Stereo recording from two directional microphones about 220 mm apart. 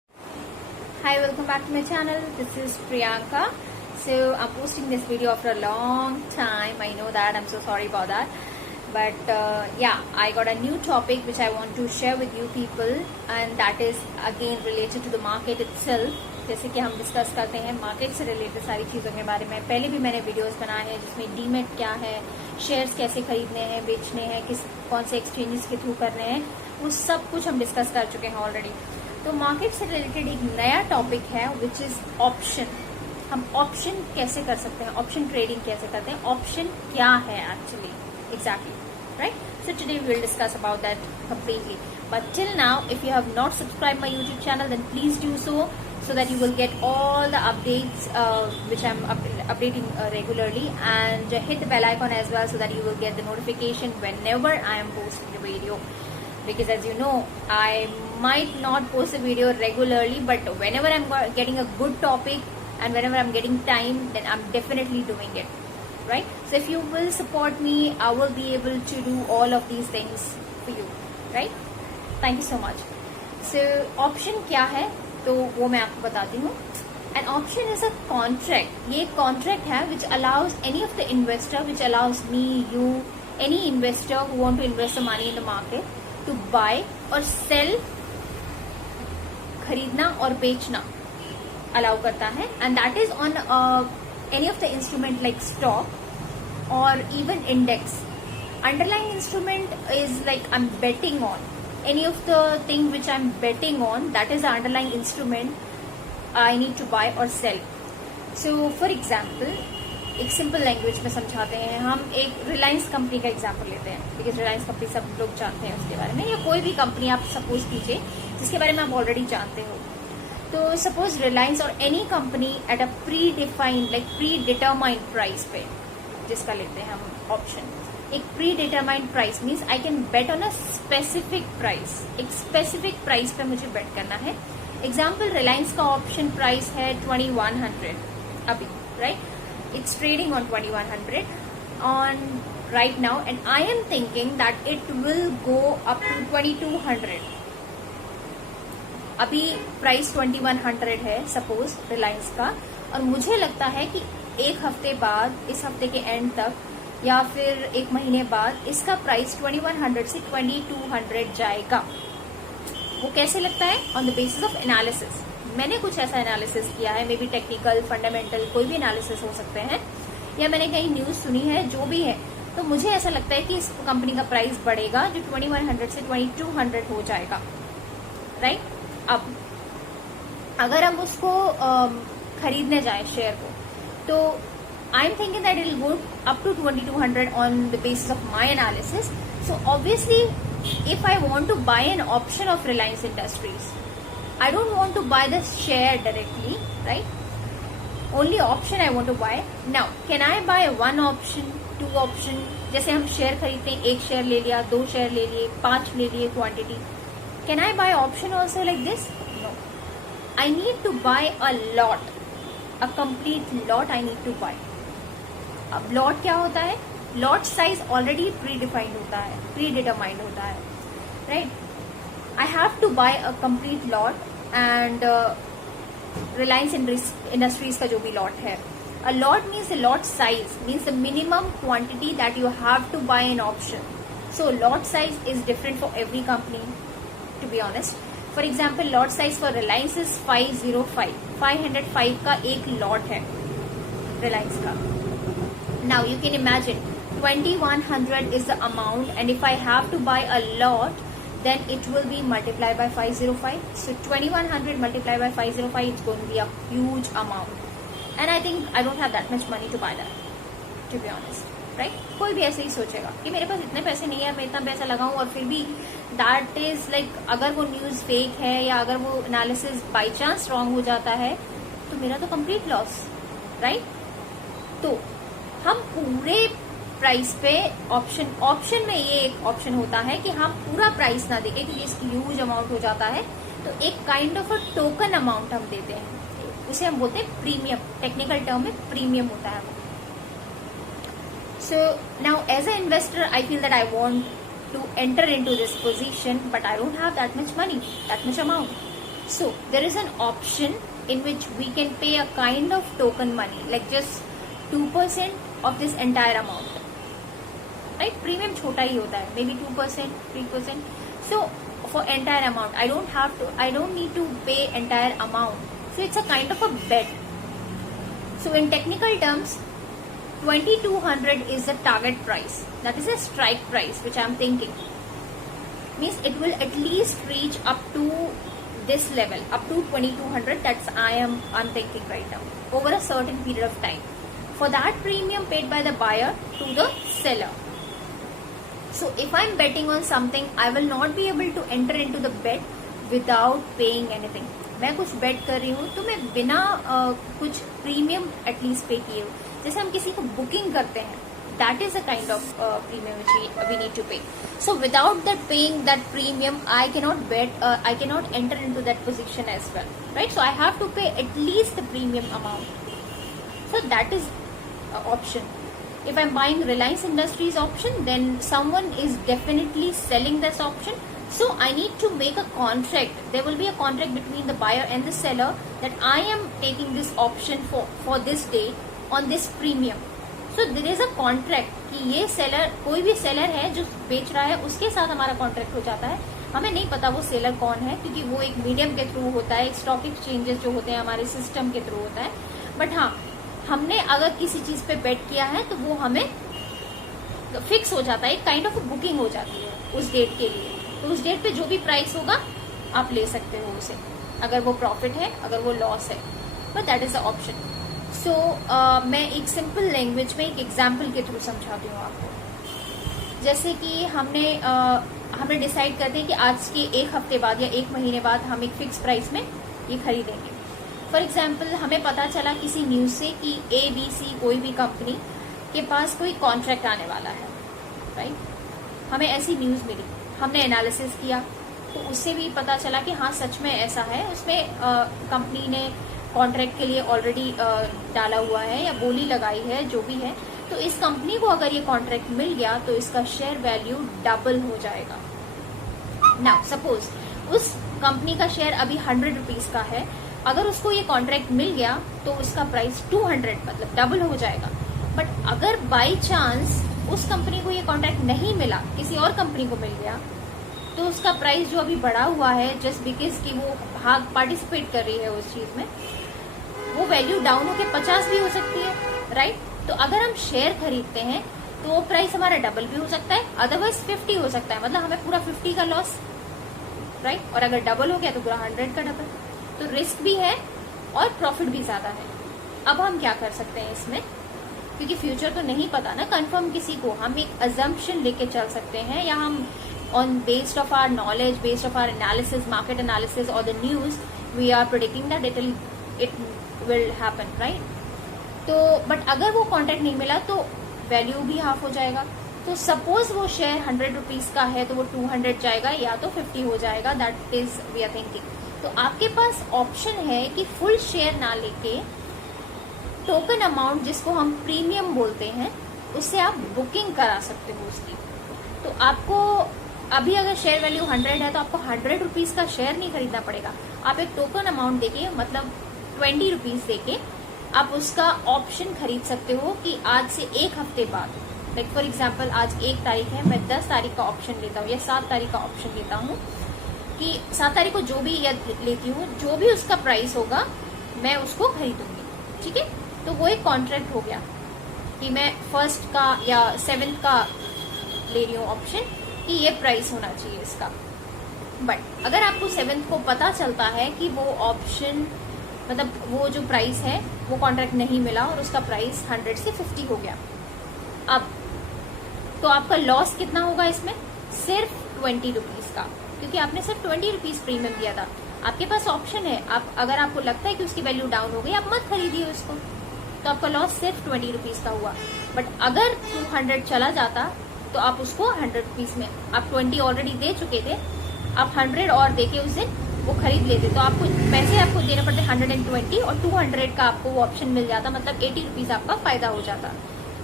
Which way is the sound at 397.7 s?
5° left (ahead or behind).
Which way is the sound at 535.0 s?
10° left (ahead or behind).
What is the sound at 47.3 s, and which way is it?
A woman's voice, 10° left (ahead or behind).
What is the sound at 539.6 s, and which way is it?
A woman's voice, 10° left (ahead or behind).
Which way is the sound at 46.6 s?
10° left (ahead or behind).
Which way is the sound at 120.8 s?
10° left (ahead or behind).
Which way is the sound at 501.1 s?
10° left (ahead or behind).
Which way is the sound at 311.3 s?
10° left (ahead or behind).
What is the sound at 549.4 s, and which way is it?
A woman's voice, 10° left (ahead or behind).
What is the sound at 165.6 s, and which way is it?
A woman's voice, 10° left (ahead or behind).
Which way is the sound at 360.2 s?
10° left (ahead or behind).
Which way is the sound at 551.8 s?
10° left (ahead or behind).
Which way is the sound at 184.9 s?
10° left (ahead or behind).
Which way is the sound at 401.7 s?
5° left (ahead or behind).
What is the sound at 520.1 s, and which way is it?
A woman's voice, 10° left (ahead or behind).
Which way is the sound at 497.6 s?
10° left (ahead or behind).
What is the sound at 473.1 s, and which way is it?
A woman's voice, 10° left (ahead or behind).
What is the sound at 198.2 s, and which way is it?
A woman's voice, 10° left (ahead or behind).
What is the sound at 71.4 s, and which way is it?
A woman's voice, 5° left (ahead or behind).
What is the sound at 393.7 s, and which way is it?
A woman's voice, 10° left (ahead or behind).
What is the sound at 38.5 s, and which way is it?
A woman's voice, 10° left (ahead or behind).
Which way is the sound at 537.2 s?
10° left (ahead or behind).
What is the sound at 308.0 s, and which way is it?
A woman's voice, 10° left (ahead or behind).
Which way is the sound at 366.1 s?
10° left (ahead or behind).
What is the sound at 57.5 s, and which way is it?
A woman's voice, 10° left (ahead or behind).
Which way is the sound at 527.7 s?
10° left (ahead or behind).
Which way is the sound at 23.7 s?
10° left (ahead or behind).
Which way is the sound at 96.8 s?
10° left (ahead or behind).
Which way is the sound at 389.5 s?
10° left (ahead or behind).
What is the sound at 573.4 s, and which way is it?
A woman's voice, 10° left (ahead or behind).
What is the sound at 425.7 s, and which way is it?
A woman's voice, 10° left (ahead or behind).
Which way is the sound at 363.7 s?
10° left (ahead or behind).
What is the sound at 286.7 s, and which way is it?
A woman's voice, 10° left (ahead or behind).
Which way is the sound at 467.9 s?
10° left (ahead or behind).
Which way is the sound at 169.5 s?
10° left (ahead or behind).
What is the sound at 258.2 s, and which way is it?
A woman's voice, 10° left (ahead or behind).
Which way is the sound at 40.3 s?
10° left (ahead or behind).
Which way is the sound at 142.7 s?
10° left (ahead or behind).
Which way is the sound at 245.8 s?
10° left (ahead or behind).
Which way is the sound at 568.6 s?
10° left (ahead or behind).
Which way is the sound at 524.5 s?
10° left (ahead or behind).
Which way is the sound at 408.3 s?
10° left (ahead or behind).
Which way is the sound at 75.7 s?
10° left (ahead or behind).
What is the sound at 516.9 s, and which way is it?
A woman's voice, 10° left (ahead or behind).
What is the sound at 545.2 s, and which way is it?
A woman's voice, 10° left (ahead or behind).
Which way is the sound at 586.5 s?
5° left (ahead or behind).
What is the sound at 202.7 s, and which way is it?
A woman's voice, 10° left (ahead or behind).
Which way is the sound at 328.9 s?
5° left (ahead or behind).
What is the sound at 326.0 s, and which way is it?
A woman's voice, 10° left (ahead or behind).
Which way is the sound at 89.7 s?
10° left (ahead or behind).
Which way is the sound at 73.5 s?
10° left (ahead or behind).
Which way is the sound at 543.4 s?
5° left (ahead or behind).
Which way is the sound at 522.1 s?
10° left (ahead or behind).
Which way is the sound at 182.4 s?
10° left (ahead or behind).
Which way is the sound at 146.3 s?
15° left (ahead or behind).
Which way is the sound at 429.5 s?
10° left (ahead or behind).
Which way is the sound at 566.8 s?
10° left (ahead or behind).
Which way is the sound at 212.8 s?
10° left (ahead or behind).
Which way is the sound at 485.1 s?
10° left (ahead or behind).